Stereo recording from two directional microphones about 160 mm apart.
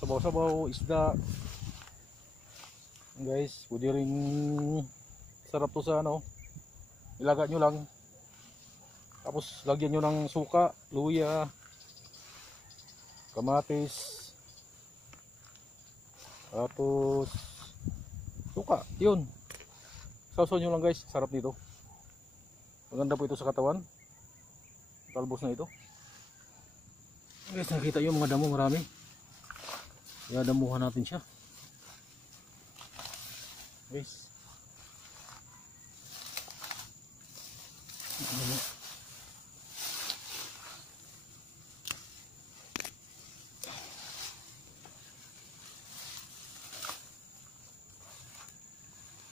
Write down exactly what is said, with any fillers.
Sabaw-sabaw isda. Guys, pwede rin sarap to sa ano. Ilaga nyo lang. Tapos lagyan nyo ng suka, luya, kamatis. Tapos suka, yun. Sausaw nyo lang guys, sarap nito. Maganda po ito sa katawan. Talbos na ito. Guys, nakita nyo mga damo, marami. Kaya damuhan natin siya. Guys.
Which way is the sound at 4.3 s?
5° right (ahead or behind).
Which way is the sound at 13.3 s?
Centre (ahead or behind).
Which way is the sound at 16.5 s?
Centre (ahead or behind).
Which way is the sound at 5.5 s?
5° right (ahead or behind).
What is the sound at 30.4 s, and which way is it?
Speech, 15° left (ahead or behind).